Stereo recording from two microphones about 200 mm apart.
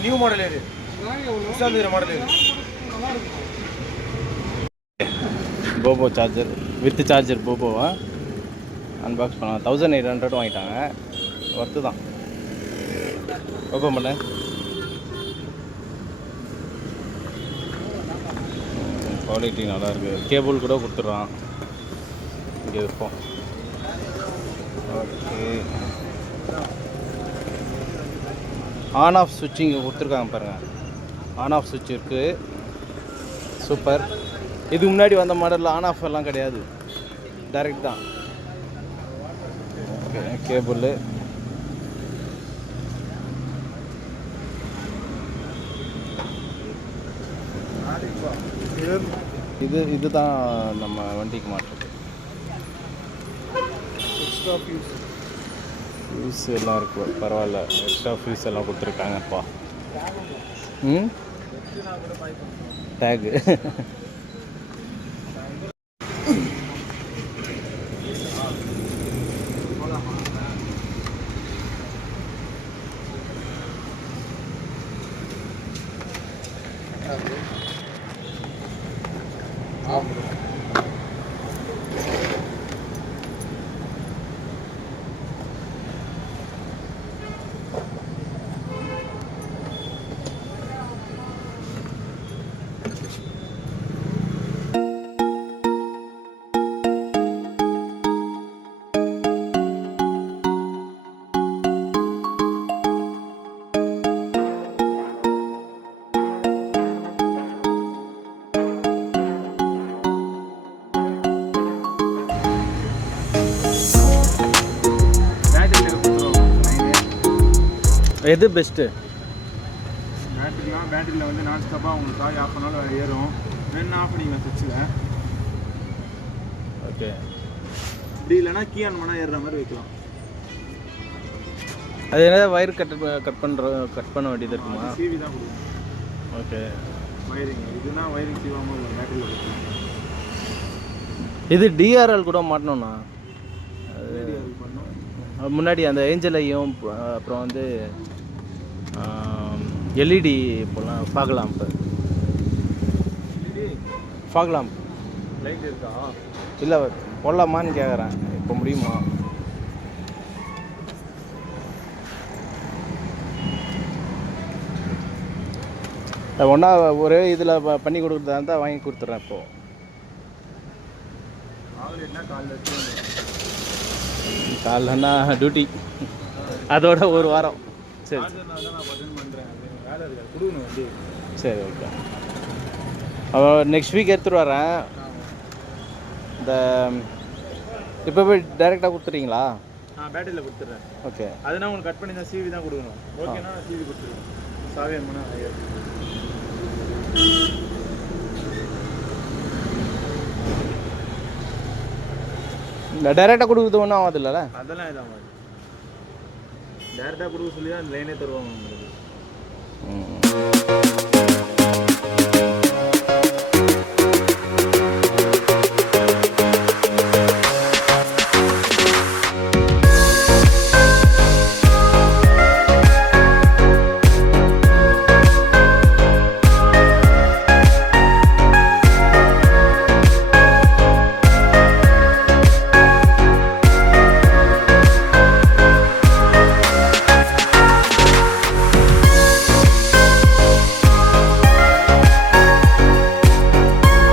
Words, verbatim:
New model இது model இது Bobo charger with charger போபோவா unbox பண்ணலாம். தௌசண்ட் எயிட் ஹண்ட்ரட் வாங்கிட்டாங்க. ஒர்த்து தான். ஓப்பன் பண்ண குவாலிட்டி நல்லாயிருக்கு. கேபிள் கூட கொடுத்துட்றான். இங்கே இருப்போம். ஓகே ஆன் ஆஃப் சுவிட்ச் இங்கே கொடுத்துருக்காங்க பாருங்கள். ஆன் ஆஃப் சுவிட்ச் இருக்குது. சூப்பர். இது முன்னாடி வந்த மாடலில் ஆன் ஆஃப் எல்லாம் கிடையாது, டைரெக்ட் தான். ஓகே கேபிள் இது இது தான் நம்ம வண்டிக்கு மாற்றுறது. எக்ஸ்ட்ரா ஃபியூஸ் ஃபியூஸ் எல்லாம் இருக்கு. பரவாயில்ல, எக்ஸ்ட்ரா ஃபியூஸ் எல்லாம் கொடுத்துருக்காங்கப்பா. ம் டேகு எது பெஸ்ட்டு? பேட்டரிலாம் பேட்டரியில் வந்து நான் ஸ்டாப்பாக உங்களுக்கு காய் ஆஃப் பண்ணாலும் ஏறும். ரெண்டு ஆஃப் பண்ணிக்கலாம் சுவிட்சில். ஓகே இப்படி இல்லைனா கீ ஆன் பண்ணால் ஏறுற மாதிரி வைக்கலாம். அது என்ன வயர் கட் கட் பண்ணுற கட் பண்ண வேண்டியது இருக்குமா? சிவி தான் கொடுக்கும். ஓகே வயரிங் இதுனா வயரிங் சீவாமல் இல்லை, பேட்டரியில் கொடுக்கும். இது டிஆர்எல் கூட மாட்டணும்ண்ணா. முன்னாடி அந்த ஏஞ்சலையும் அப்புறம் வந்து எல்இடி போலாம். Fog lamp fog lamp light இருக்கா? இல்லை போடலாமான்னு கேட்குறேன். இப்போ முடியுமா? ஒன்றா ஒரே இதில் பண்ணி கொடுக்குறதா இருந்தால் வாங்கி கொடுத்துட்றேன். இப்போது காலைன்னா டியூட்டி அதோட ஒரு வாரம். சரி சரி ஓகே. அவன் நெக்ஸ்ட் வீக் எடுத்துகிட்டு வரேன். இந்த இப்போ போய் டைரெக்டாக கொடுத்துறீங்களா? நான் பேட்டரியில் கொடுத்துட்றேன். ஓகே அதுனா உங்களுக்கு கட் பண்ணி தான் சிவி தான் கொடுக்கணும். ஓகேண்ணா சிவி கொடுத்துருவேன். சாவியம்னா இந்த டைரெக்டாக கொடுக்குறது ஒன்றும் ஆகாது இல்லைல்ல? அதெல்லாம் இதாகும். டேரெக்டாக கொடுக்க சொல்லி தான் அந்த லைனே தருவாங்க உங்களுக்கு.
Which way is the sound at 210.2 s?
Centre (ahead or behind).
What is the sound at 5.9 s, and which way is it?
Speech, 15° right (ahead or behind).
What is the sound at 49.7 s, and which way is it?
Speech, 20° left (ahead or behind).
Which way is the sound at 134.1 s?
5° right (ahead or behind).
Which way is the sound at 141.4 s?
10° right (ahead or behind).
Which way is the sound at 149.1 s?
5° right (ahead or behind).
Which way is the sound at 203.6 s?
10° right (ahead or behind).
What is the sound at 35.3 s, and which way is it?
Speech, 5° right (ahead or behind).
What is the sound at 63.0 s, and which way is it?
Speech, 15° left (ahead or behind).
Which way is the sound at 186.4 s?
10° right (ahead or behind).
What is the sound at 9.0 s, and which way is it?
Speech, centre (ahead or behind).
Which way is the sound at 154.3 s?
5° right (ahead or behind).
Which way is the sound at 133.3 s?
20° right (ahead or behind).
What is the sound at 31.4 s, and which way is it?
Speech, centre (ahead or behind).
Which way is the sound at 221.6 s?
Centre (ahead or behind).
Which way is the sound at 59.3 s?
15° right (ahead or behind).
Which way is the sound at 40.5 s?
5° left (ahead or behind).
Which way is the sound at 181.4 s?
5° right (ahead or behind).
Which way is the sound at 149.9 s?
10° right (ahead or behind).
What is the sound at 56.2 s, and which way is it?
Speech, 15° left (ahead or behind).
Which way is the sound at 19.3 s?
Centre (ahead or behind).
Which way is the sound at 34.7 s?
10° left (ahead or behind).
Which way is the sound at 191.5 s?
5° left (ahead or behind).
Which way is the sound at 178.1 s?
10° right (ahead or behind).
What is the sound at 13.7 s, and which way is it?
Speech, centre (ahead or behind).